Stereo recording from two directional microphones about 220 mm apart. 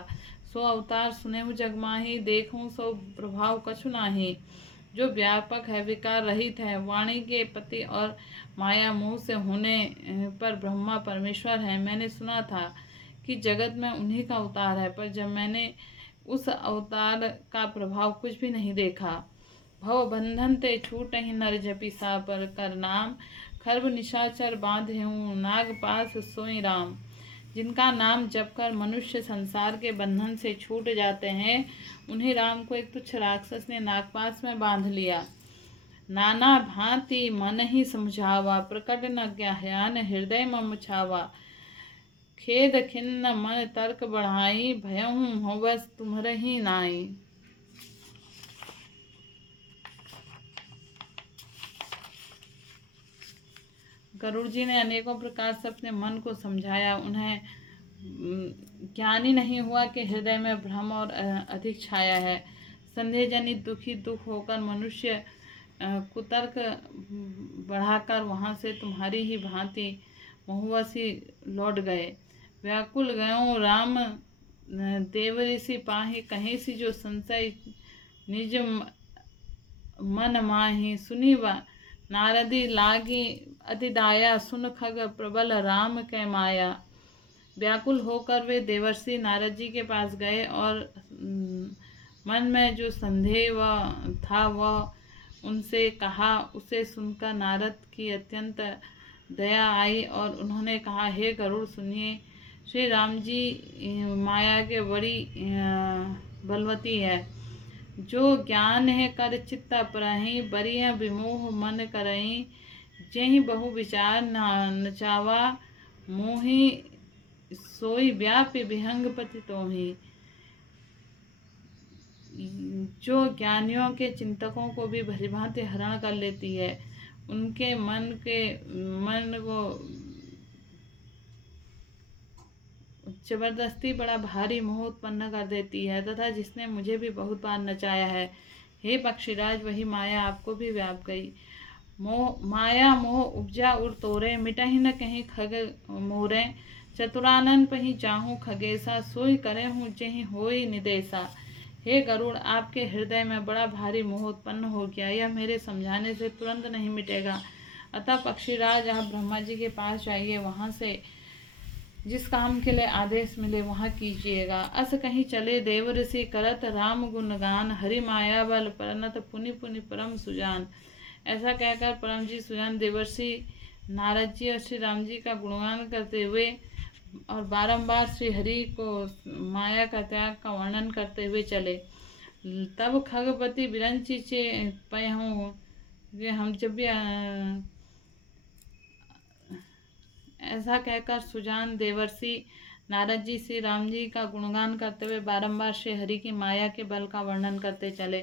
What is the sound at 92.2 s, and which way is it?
Speech, 30° left (ahead or behind).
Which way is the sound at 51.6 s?
30° left (ahead or behind).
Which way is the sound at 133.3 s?
30° left (ahead or behind).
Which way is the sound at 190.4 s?
30° left (ahead or behind).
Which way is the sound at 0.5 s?
25° left (ahead or behind).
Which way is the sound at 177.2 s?
25° left (ahead or behind).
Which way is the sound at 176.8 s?
30° left (ahead or behind).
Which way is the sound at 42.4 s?
25° left (ahead or behind).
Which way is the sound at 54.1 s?
30° left (ahead or behind).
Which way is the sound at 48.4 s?
30° left (ahead or behind).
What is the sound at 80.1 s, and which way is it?
Speech, 30° left (ahead or behind).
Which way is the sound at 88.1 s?
30° left (ahead or behind).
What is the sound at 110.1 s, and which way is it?
Speech, 30° left (ahead or behind).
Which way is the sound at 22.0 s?
25° left (ahead or behind).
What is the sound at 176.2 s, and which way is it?
Speech, 30° left (ahead or behind).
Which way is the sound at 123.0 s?
30° left (ahead or behind).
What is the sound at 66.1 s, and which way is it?
Speech, 30° left (ahead or behind).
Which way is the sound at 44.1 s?
25° left (ahead or behind).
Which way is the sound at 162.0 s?
20° left (ahead or behind).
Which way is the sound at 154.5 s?
30° left (ahead or behind).